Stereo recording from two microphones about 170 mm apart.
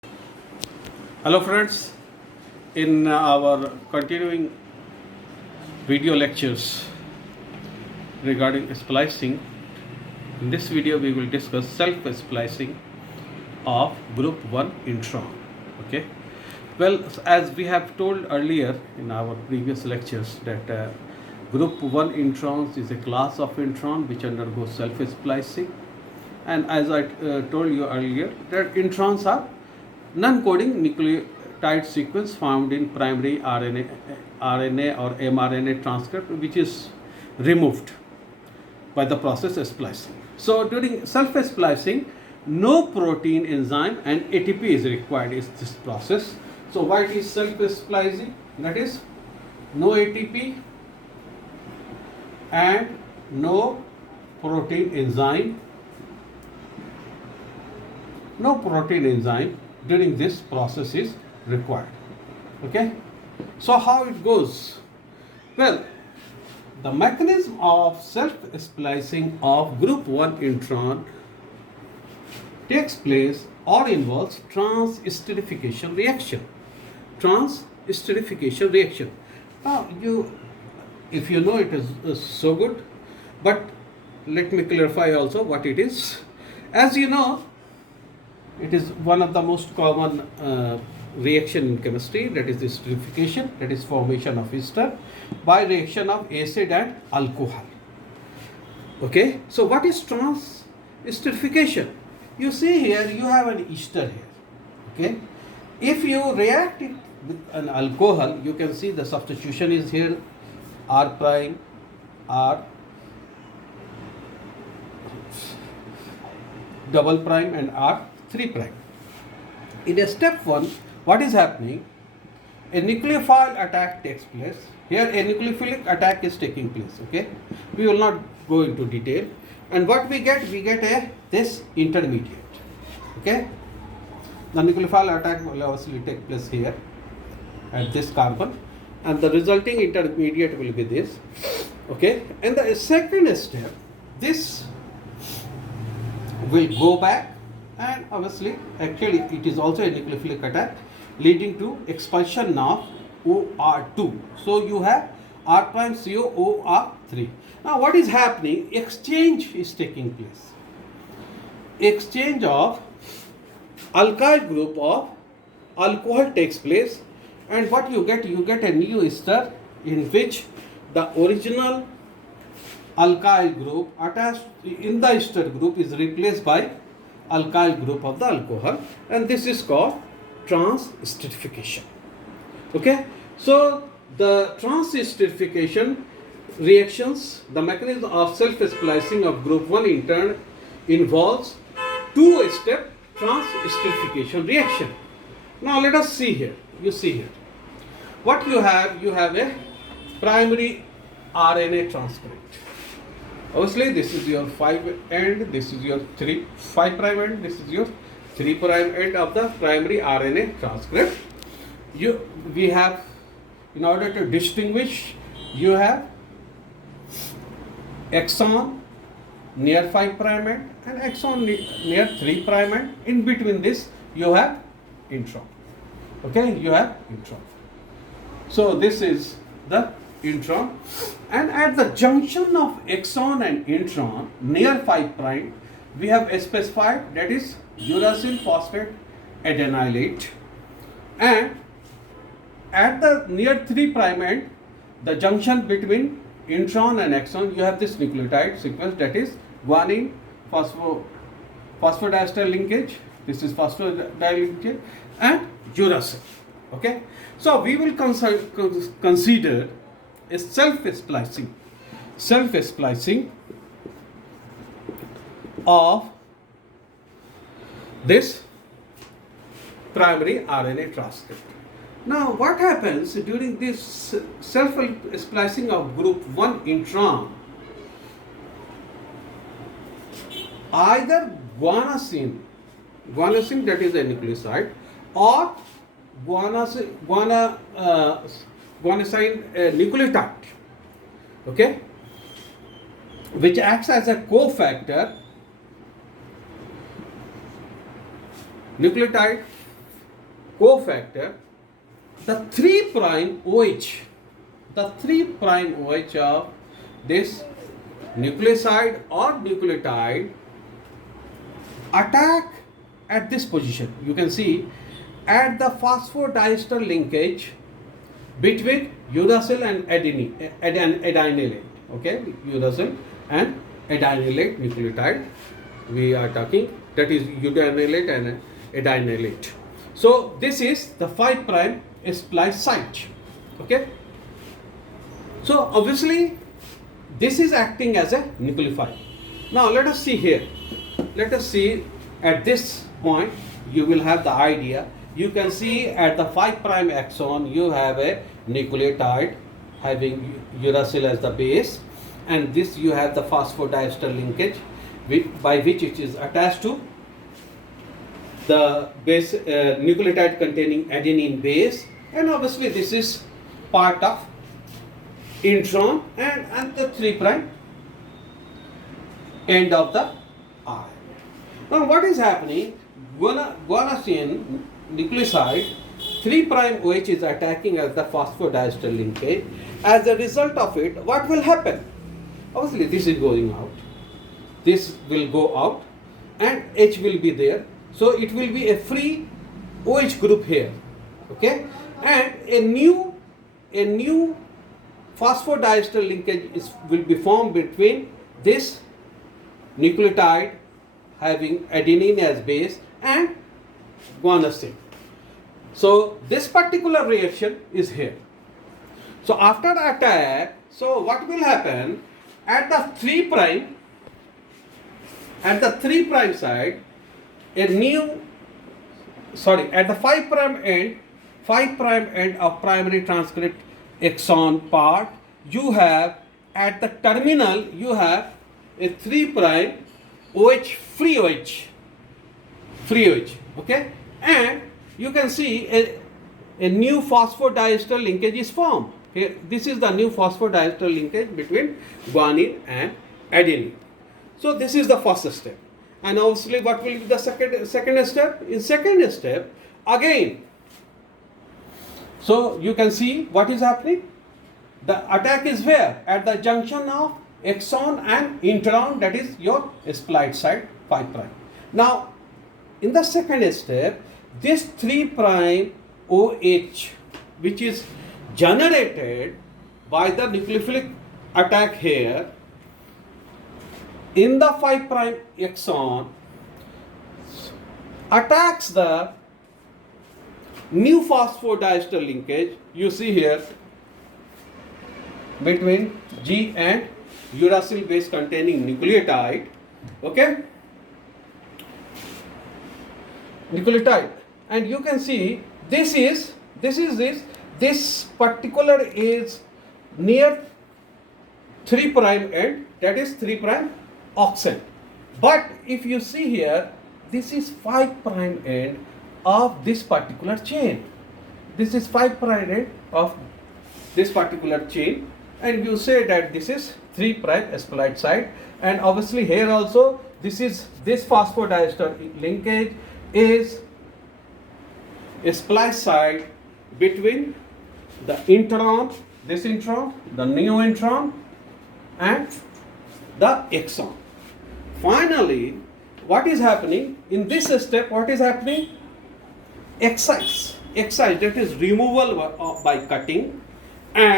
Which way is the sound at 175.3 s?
45° left (ahead or behind).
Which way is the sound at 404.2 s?
30° left (ahead or behind).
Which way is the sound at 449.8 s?
50° left (ahead or behind).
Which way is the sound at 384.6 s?
30° left (ahead or behind).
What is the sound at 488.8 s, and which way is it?
Speech, 50° left (ahead or behind).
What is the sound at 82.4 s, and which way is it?
Speech, 70° left (ahead or behind).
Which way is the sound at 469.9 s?
45° left (ahead or behind).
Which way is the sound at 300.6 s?
70° left (ahead or behind).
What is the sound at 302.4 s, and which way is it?
Speech, 65° left (ahead or behind).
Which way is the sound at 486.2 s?
25° left (ahead or behind).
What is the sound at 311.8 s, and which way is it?
Speech, 65° left (ahead or behind).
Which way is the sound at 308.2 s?
75° left (ahead or behind).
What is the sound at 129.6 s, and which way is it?
A woman's voice, 55° left (ahead or behind).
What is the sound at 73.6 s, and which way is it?
Speech, 55° left (ahead or behind).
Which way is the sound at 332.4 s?
45° left (ahead or behind).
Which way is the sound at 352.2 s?
40° left (ahead or behind).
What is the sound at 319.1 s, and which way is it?
A man's voice, 50° left (ahead or behind).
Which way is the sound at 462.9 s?
50° left (ahead or behind).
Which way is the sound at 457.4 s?
45° left (ahead or behind).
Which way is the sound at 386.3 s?
35° left (ahead or behind).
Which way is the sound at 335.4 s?
75° left (ahead or behind).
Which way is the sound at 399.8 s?
30° left (ahead or behind).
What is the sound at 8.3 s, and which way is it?
Speech, 10° left (ahead or behind).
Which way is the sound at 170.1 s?
40° left (ahead or behind).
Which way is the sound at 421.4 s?
35° left (ahead or behind).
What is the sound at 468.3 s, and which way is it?
Speech, 45° left (ahead or behind).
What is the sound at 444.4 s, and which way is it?
A man's voice, 55° left (ahead or behind).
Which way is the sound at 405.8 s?
35° left (ahead or behind).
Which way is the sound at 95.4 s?
55° left (ahead or behind).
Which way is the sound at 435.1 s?
40° left (ahead or behind).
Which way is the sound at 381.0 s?
30° left (ahead or behind).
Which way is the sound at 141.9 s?
50° left (ahead or behind).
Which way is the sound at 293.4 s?
60° left (ahead or behind).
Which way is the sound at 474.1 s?
40° left (ahead or behind).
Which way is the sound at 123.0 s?
50° left (ahead or behind).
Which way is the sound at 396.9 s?
30° left (ahead or behind).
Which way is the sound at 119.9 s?
60° left (ahead or behind).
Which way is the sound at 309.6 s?
65° left (ahead or behind).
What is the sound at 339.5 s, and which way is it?
Speech, 70° left (ahead or behind).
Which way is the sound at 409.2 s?
55° left (ahead or behind).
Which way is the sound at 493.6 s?
30° left (ahead or behind).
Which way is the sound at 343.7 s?
55° left (ahead or behind).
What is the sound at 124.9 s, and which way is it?
A woman's voice, 45° left (ahead or behind).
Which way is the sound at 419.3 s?
25° left (ahead or behind).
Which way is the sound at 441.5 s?
55° left (ahead or behind).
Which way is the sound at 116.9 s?
50° left (ahead or behind).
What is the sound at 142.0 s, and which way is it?
A woman's voice, 55° left (ahead or behind).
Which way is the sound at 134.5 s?
45° left (ahead or behind).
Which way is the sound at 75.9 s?
75° left (ahead or behind).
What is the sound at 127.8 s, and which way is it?
A man's voice, 40° left (ahead or behind).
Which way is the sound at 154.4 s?
40° left (ahead or behind).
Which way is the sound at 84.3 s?
80° left.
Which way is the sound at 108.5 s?
60° left (ahead or behind).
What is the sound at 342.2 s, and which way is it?
Speech, 60° left (ahead or behind).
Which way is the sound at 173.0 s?
50° left (ahead or behind).